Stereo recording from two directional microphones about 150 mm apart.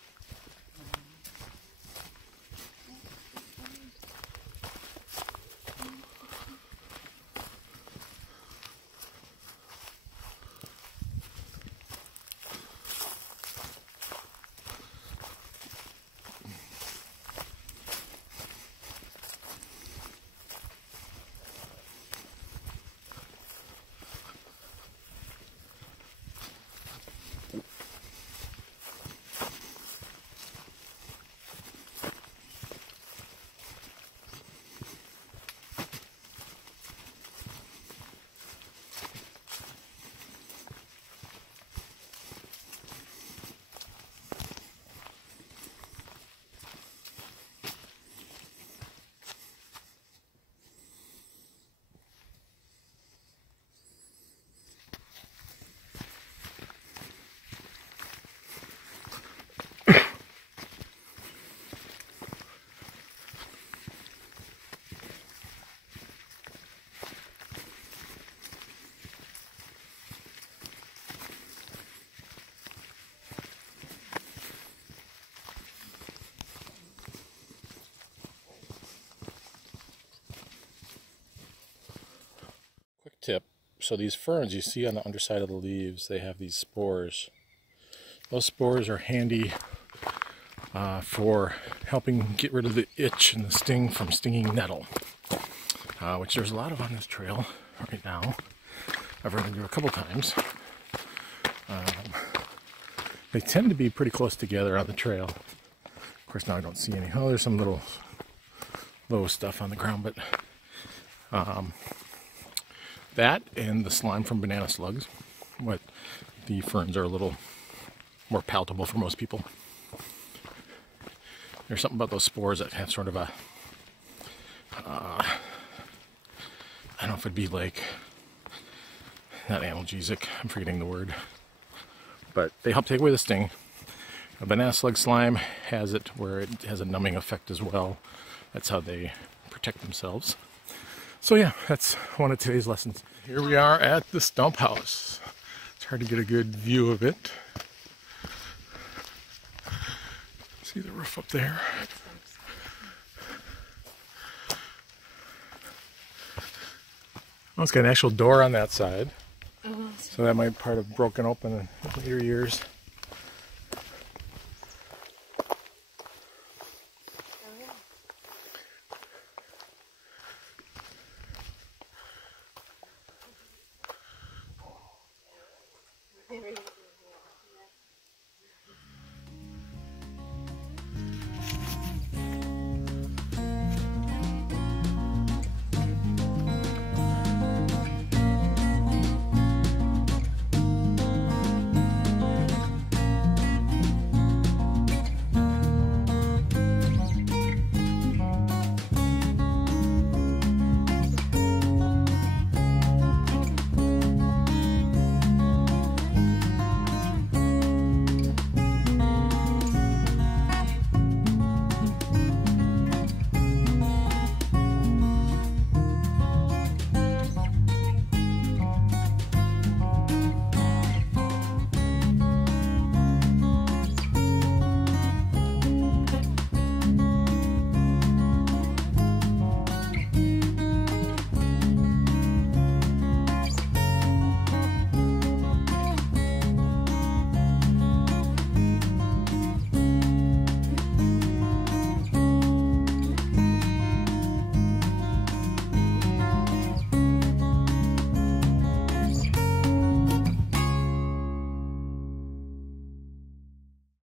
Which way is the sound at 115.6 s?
10° right (ahead or behind).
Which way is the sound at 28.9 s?
15° left (ahead or behind).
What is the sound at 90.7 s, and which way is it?
Speech, 5° right (ahead or behind).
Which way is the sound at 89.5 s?
20° left (ahead or behind).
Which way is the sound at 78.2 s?
15° left (ahead or behind).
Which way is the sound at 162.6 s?
20° left (ahead or behind).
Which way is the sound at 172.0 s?
20° left (ahead or behind).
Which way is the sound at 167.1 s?
15° left (ahead or behind).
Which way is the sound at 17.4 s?
15° left (ahead or behind).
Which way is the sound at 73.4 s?
10° left (ahead or behind).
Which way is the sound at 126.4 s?
Centre (ahead or behind).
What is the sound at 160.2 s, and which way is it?
Speech, 10° left (ahead or behind).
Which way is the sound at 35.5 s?
5° left (ahead or behind).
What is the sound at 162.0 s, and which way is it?
Speech, 5° left (ahead or behind).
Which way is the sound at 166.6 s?
15° left (ahead or behind).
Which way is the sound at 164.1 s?
50° left (ahead or behind).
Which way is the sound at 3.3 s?
15° left (ahead or behind).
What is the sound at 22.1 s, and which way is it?
Walk, 10° left (ahead or behind).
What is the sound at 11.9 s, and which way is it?
Walk, 10° left (ahead or behind).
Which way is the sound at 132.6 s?
5° right (ahead or behind).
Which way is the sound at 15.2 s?
10° left (ahead or behind).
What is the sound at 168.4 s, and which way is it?
Walk, 15° left (ahead or behind).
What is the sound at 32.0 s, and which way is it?
Walk, 15° left (ahead or behind).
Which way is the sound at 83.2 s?
Centre (ahead or behind).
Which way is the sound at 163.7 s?
10° left (ahead or behind).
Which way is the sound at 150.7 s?
5° right (ahead or behind).